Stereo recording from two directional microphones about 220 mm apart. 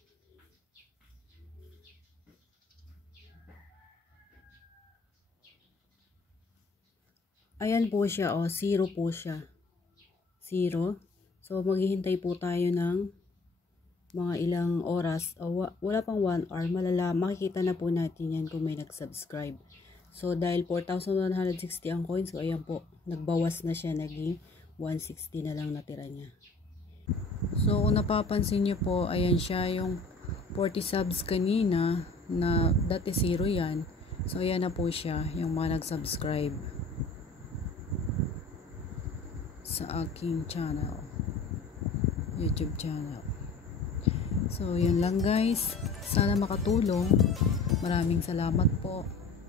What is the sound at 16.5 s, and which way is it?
Speech, 15° left (ahead or behind).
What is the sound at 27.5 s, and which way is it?
Speech, 25° left (ahead or behind).